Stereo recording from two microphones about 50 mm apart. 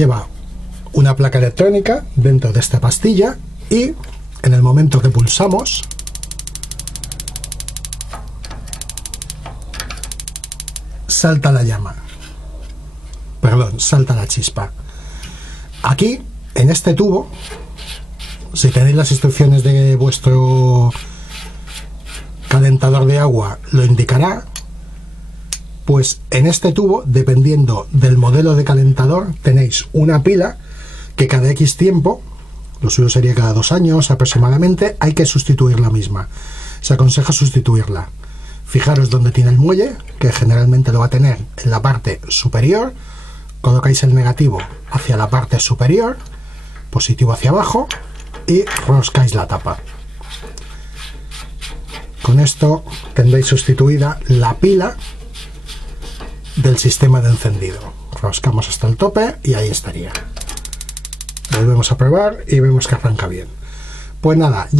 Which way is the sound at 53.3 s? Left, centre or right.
Right.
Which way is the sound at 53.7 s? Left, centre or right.
Right.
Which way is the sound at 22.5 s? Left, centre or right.
Right.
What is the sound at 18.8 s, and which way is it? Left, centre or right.
Speech, right.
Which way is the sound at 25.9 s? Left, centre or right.
Right.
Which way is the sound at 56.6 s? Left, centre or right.
Right.